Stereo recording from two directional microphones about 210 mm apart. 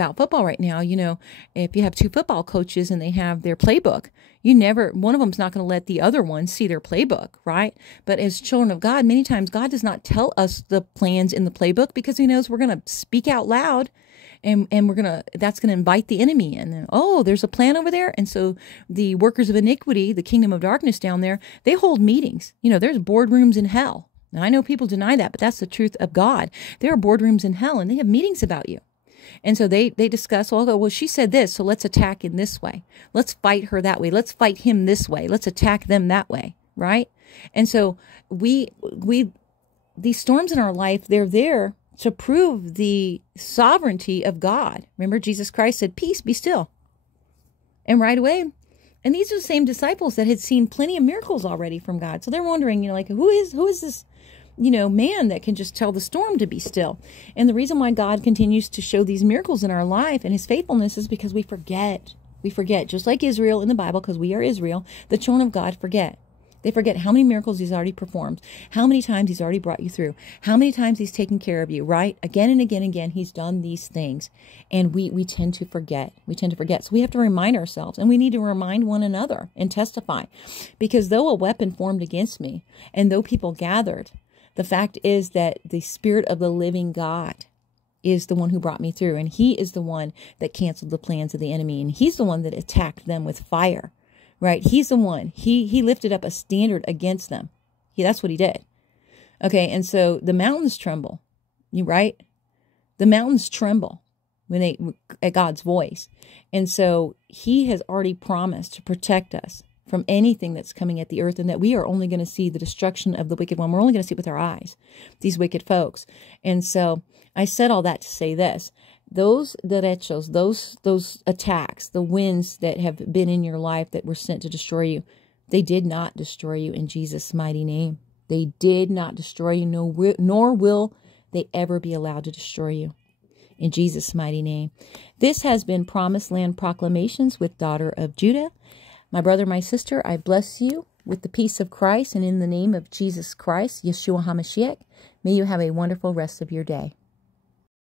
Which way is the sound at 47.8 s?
45° left (ahead or behind).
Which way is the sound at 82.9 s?
35° left (ahead or behind).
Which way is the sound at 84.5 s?
35° left (ahead or behind).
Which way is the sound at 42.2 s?
40° left (ahead or behind).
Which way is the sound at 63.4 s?
30° left (ahead or behind).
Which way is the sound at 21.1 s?
50° left (ahead or behind).